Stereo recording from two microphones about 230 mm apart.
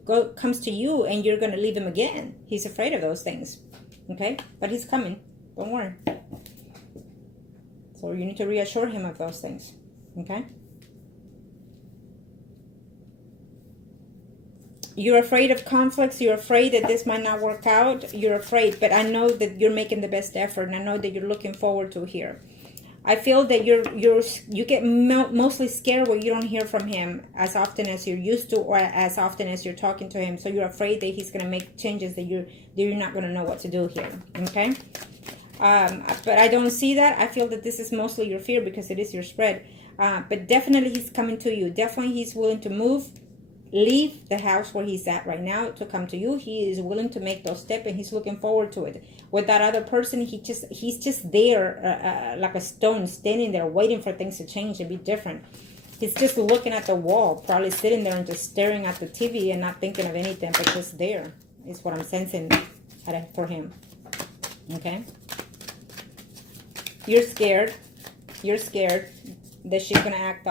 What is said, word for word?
go, comes to you and you're going to leave him again. He's afraid of those things. Okay? But he's coming. Don't worry. So you need to reassure him of those things. Okay? You're afraid of conflicts. You're afraid that this might not work out. You're afraid. But I know that you're making the best effort. And I know that you're looking forward to here. I feel that you're you're you get mo mostly scared when you don't hear from him as often as you're used to, or as often as you're talking to him. So you're afraid that he's going to make changes that you're that you're not going to know what to do here. Okay, um, but I don't see that. I feel that this is mostly your fear because it is your spread. Uh, but definitely he's coming to you. Definitely he's willing to move, leave the house where he's at right now to come to you. He is willing to make those steps, and he's looking forward to it. With that other person, he just he's just there uh, uh, like a stone, standing there waiting for things to change and be different. He's just looking at the wall, probably sitting there and just staring at the T V and not thinking of anything, but just there is what I'm sensing for him. Okay? You're scared. You're scared that she's going to act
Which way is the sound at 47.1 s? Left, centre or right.
Right.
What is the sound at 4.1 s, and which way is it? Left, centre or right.
Speech, right.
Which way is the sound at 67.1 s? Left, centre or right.
Right.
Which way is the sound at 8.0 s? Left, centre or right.
Right.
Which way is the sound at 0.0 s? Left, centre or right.
Right.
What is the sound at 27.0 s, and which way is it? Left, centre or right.
Speech, right.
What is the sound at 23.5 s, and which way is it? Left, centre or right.
Speech, right.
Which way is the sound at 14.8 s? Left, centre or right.
Right.